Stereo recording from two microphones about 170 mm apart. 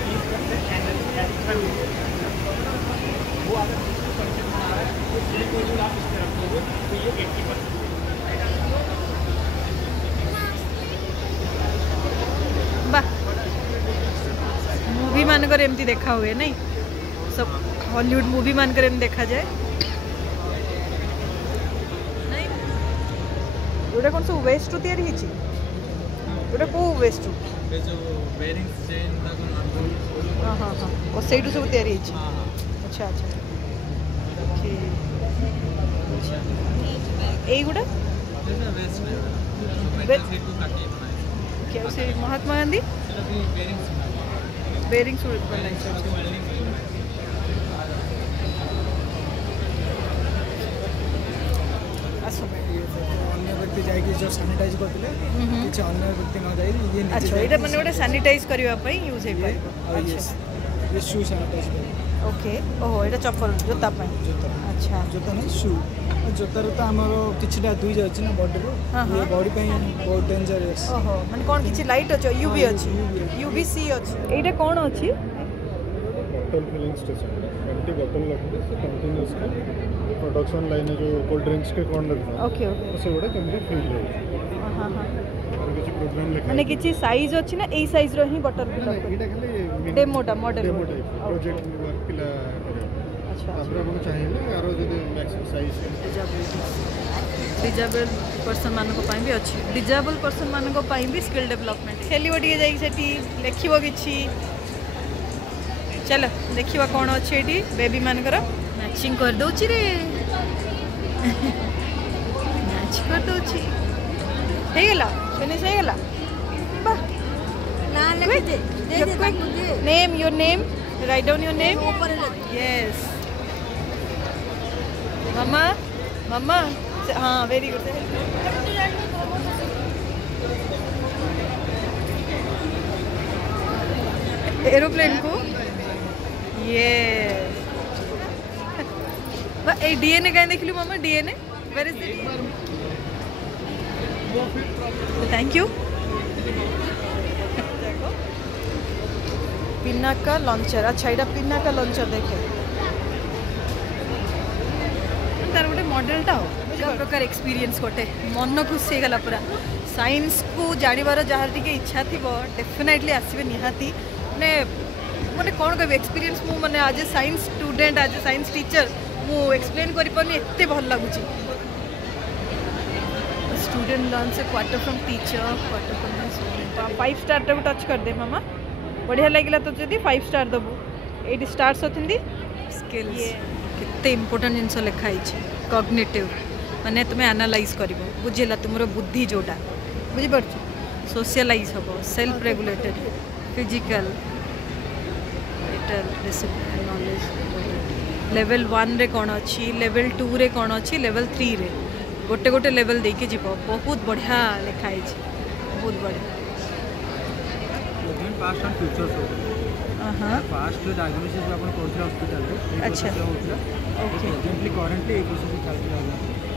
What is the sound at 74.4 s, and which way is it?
Speech, 5° left (ahead or behind).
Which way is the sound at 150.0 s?
5° right (ahead or behind).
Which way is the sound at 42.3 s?
5° left (ahead or behind).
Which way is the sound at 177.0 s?
5° right (ahead or behind).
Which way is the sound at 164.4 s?
5° right (ahead or behind).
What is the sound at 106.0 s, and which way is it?
Speech, 5° left (ahead or behind).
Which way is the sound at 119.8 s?
5° right (ahead or behind).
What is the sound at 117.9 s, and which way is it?
Speech, 35° left (ahead or behind).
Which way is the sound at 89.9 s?
5° left (ahead or behind).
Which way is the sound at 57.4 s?
Centre (ahead or behind).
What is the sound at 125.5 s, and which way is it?
Speech, centre (ahead or behind).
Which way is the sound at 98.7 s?
5° right (ahead or behind).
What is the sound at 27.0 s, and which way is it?
Speech, 10° right (ahead or behind).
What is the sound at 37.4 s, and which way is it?
Speech, 5° left (ahead or behind).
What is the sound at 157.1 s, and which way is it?
Speech, centre (ahead or behind).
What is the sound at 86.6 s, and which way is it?
Speech, centre (ahead or behind).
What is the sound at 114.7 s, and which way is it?
Speech, centre (ahead or behind).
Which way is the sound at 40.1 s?
Centre (ahead or behind).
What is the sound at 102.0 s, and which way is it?
Speech, 5° left (ahead or behind).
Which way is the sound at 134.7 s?
15° right (ahead or behind).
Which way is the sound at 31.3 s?
Centre (ahead or behind).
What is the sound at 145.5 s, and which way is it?
Speech, 10° right (ahead or behind).